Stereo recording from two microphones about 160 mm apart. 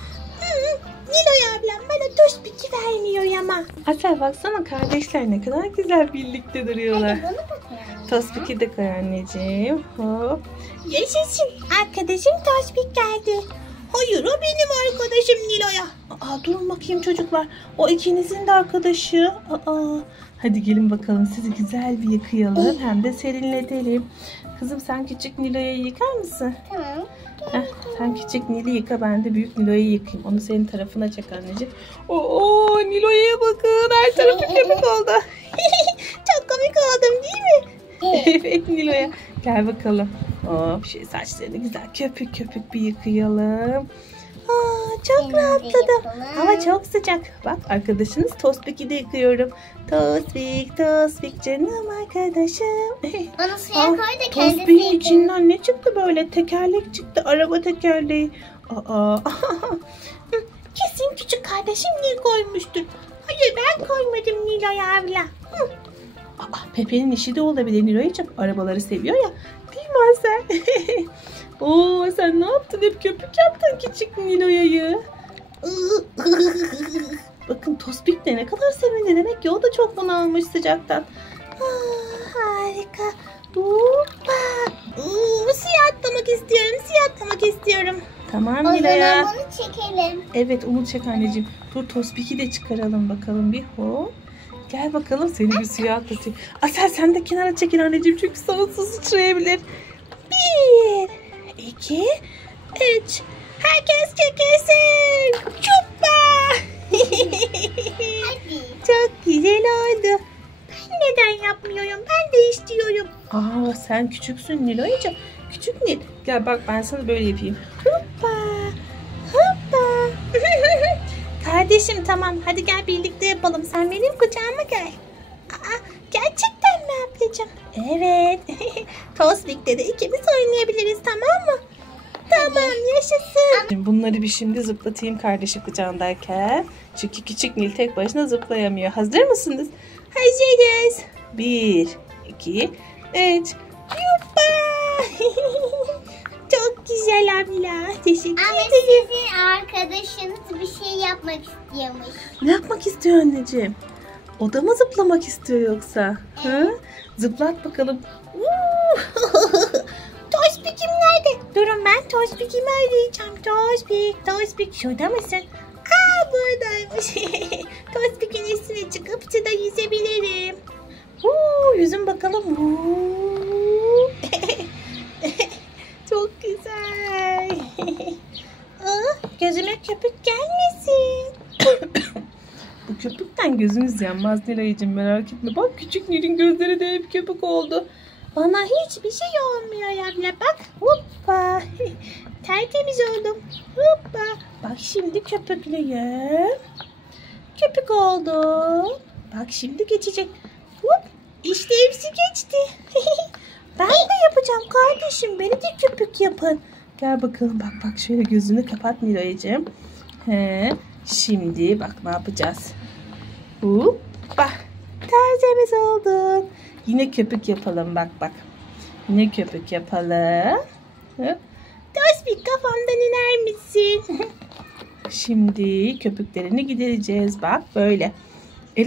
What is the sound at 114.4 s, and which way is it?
Speech, 5° right (ahead or behind).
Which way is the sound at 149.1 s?
10° left (ahead or behind).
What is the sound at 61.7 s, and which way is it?
Speech, 10° right (ahead or behind).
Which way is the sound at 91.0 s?
10° right (ahead or behind).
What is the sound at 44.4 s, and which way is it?
Child singing, 10° right (ahead or behind).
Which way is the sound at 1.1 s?
20° right (ahead or behind).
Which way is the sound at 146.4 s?
10° right (ahead or behind).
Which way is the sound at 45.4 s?
10° right (ahead or behind).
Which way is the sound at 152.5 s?
Centre (ahead or behind).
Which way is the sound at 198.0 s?
10° right (ahead or behind).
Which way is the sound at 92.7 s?
10° right (ahead or behind).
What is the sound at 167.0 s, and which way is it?
Speech, 5° right (ahead or behind).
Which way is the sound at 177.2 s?
5° right (ahead or behind).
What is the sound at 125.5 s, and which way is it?
A child's voice, 5° right (ahead or behind).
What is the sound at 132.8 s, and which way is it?
Speech, 5° right (ahead or behind).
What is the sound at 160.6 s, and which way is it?
A child's voice, 5° right (ahead or behind).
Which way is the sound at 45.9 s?
5° right (ahead or behind).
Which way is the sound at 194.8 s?
5° right (ahead or behind).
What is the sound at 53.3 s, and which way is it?
Speech, 10° left (ahead or behind).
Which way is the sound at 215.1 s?
10° right (ahead or behind).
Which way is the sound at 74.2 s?
10° right (ahead or behind).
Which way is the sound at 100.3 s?
15° right (ahead or behind).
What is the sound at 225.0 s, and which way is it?
Speech, 5° right (ahead or behind).